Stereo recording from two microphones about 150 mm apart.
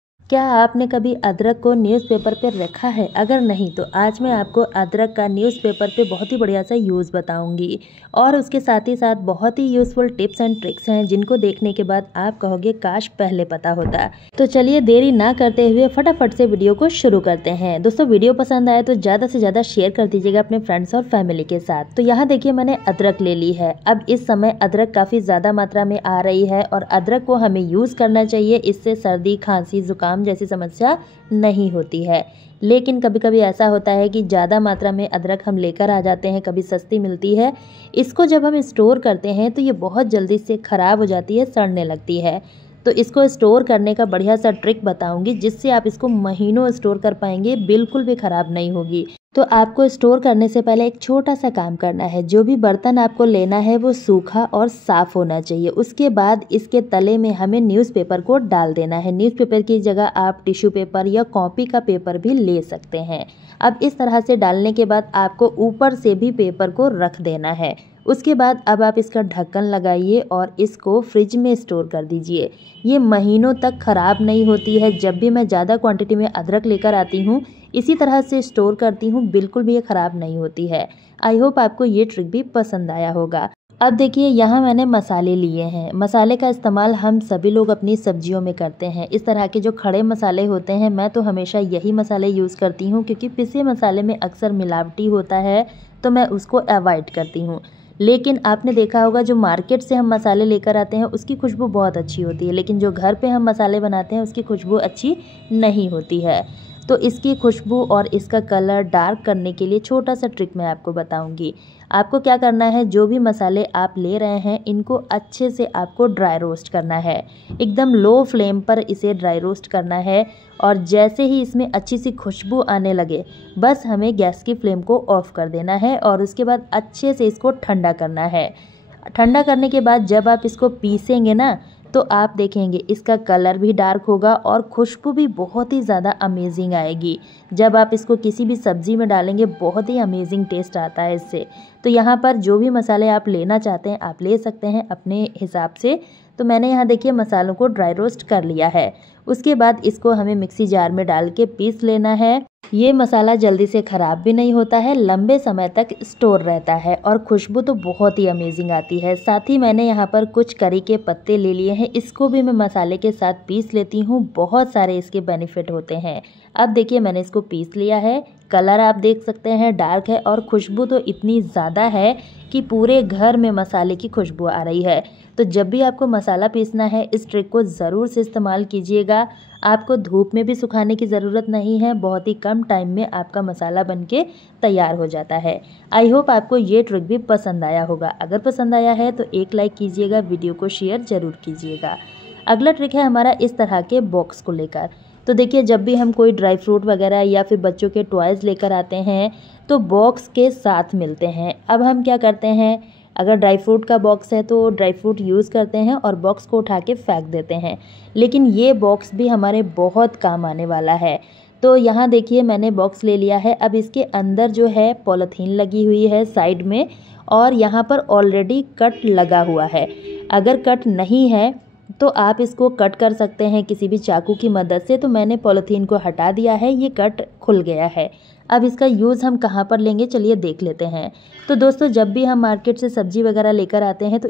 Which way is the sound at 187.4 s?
35° left (ahead or behind).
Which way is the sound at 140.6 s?
30° left (ahead or behind).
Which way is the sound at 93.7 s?
30° left (ahead or behind).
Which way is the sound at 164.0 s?
35° left (ahead or behind).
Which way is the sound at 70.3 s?
25° left (ahead or behind).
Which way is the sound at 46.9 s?
30° left (ahead or behind).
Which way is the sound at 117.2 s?
30° left (ahead or behind).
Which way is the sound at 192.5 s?
30° left (ahead or behind).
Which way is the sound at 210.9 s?
35° left (ahead or behind).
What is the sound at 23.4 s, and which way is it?
A woman's voice, 30° left (ahead or behind).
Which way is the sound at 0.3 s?
30° left (ahead or behind).